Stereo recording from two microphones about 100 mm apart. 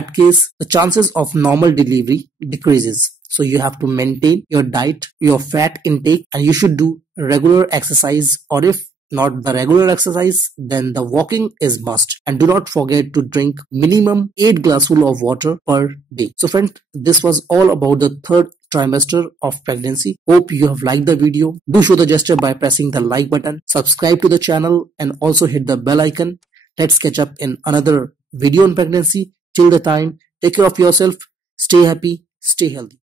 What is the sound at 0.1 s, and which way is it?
Speech, 45° right (ahead or behind).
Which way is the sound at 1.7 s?
40° right (ahead or behind).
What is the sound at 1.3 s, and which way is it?
Speech, 15° right (ahead or behind).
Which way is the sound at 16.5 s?
40° right (ahead or behind).